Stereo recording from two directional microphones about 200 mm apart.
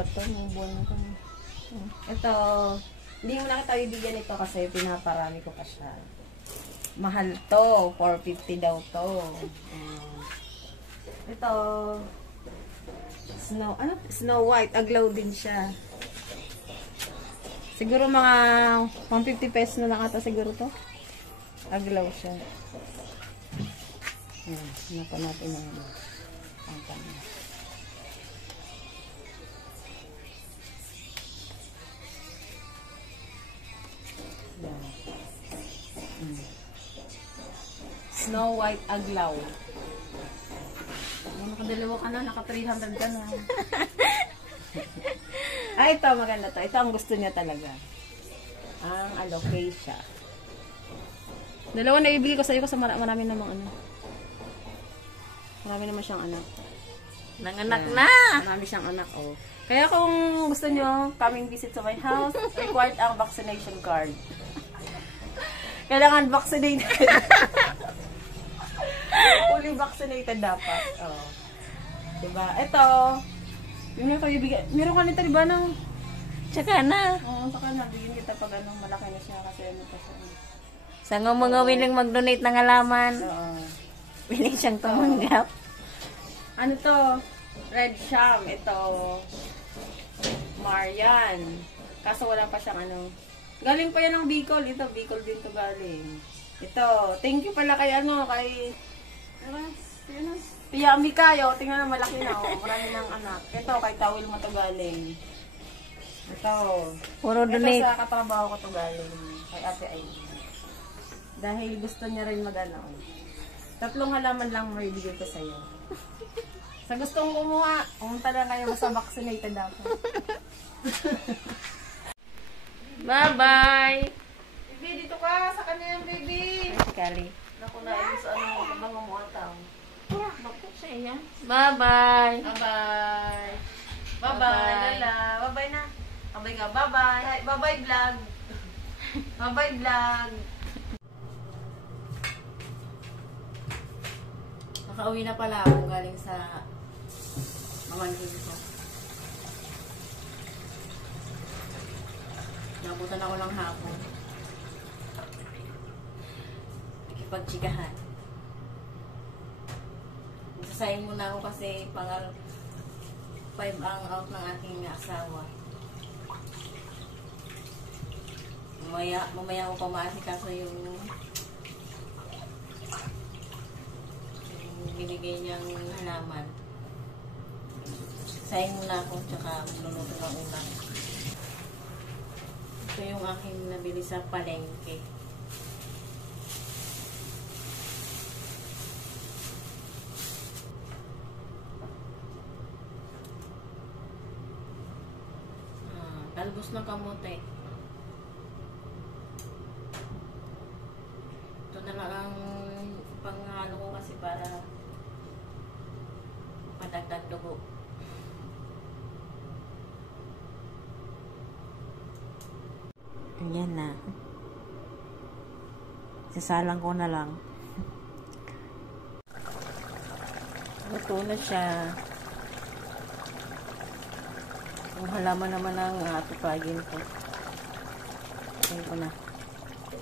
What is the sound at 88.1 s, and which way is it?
A woman's voice, 45° left (ahead or behind).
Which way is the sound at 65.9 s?
10° left (ahead or behind).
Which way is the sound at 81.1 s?
Centre (ahead or behind).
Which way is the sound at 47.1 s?
40° left (ahead or behind).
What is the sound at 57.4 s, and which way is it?
A woman's voice, centre (ahead or behind).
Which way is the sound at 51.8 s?
40° left (ahead or behind).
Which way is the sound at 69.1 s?
5° right (ahead or behind).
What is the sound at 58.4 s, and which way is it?
A woman's voice, 55° left (ahead or behind).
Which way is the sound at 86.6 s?
50° left (ahead or behind).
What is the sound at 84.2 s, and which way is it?
A woman's voice, 10° left (ahead or behind).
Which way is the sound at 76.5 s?
Centre (ahead or behind).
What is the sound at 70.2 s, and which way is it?
Speech, 5° left (ahead or behind).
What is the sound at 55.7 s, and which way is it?
A woman's voice, 35° left (ahead or behind).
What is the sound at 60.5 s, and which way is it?
A woman's voice, 15° left (ahead or behind).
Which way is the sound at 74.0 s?
40° left (ahead or behind).